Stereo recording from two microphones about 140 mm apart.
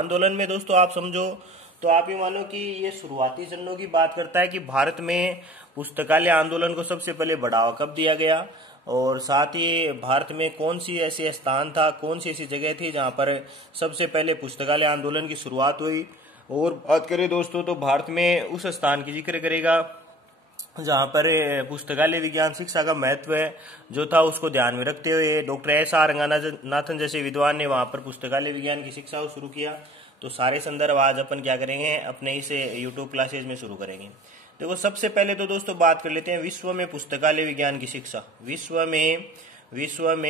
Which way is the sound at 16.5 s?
5° right (ahead or behind).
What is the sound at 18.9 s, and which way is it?
A man's voice, 10° right (ahead or behind).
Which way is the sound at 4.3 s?
10° right (ahead or behind).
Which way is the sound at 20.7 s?
25° right (ahead or behind).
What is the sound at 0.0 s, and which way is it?
A man's voice, 55° right (ahead or behind).